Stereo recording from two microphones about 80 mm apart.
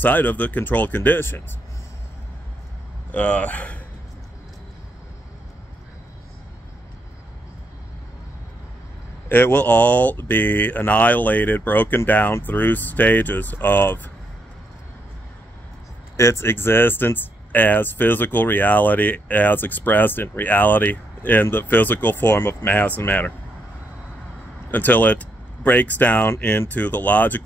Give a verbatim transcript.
outside of the controlled conditions. Uh, it will all be annihilated, broken down through stages of its existence as physical reality, as expressed in reality in the physical form of mass and matter, until it breaks down into the logical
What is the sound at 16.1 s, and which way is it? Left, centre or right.
Speech, left.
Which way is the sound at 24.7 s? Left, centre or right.
Left.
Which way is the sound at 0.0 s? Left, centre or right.
Left.